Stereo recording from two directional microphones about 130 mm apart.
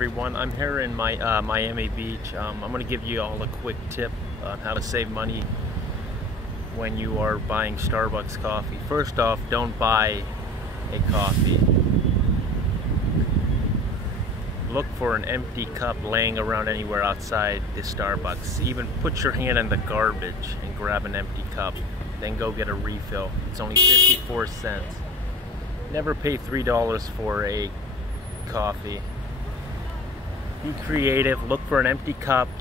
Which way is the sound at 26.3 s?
25° right (ahead or behind).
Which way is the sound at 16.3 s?
20° right (ahead or behind).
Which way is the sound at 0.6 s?
20° right (ahead or behind).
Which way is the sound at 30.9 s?
20° right (ahead or behind).